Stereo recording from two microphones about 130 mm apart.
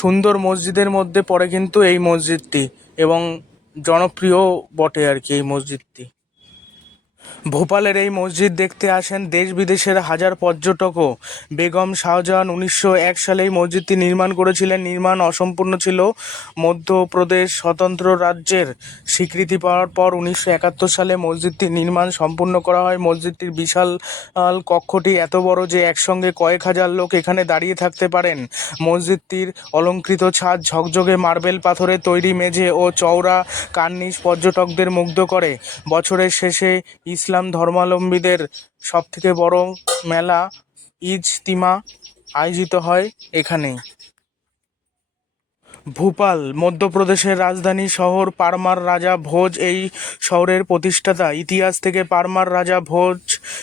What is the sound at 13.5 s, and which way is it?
Speech, 10° left (ahead or behind).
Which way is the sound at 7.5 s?
25° left (ahead or behind).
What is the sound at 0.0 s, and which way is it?
Speech, 5° left (ahead or behind).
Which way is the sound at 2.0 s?
Centre (ahead or behind).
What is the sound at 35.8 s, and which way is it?
Speech, 15° left (ahead or behind).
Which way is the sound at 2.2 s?
15° left (ahead or behind).